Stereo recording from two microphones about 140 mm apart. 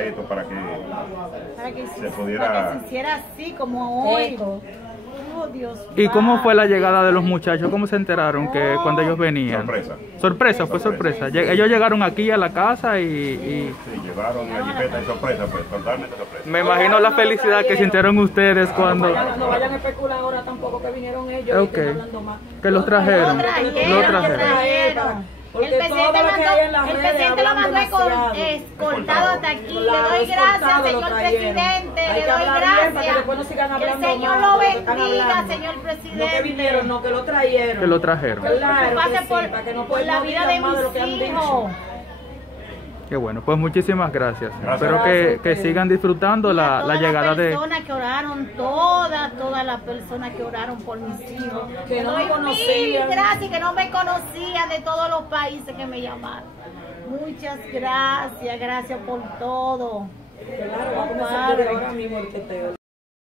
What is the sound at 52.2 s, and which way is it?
A woman's voice, 10° right (ahead or behind).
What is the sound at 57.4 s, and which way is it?
A woman's voice, 10° right (ahead or behind).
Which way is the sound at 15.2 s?
15° left (ahead or behind).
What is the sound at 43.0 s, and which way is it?
Speech, 10° left (ahead or behind).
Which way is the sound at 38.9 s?
10° right (ahead or behind).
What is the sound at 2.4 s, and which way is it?
Speech, 10° right (ahead or behind).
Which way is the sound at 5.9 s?
10° left (ahead or behind).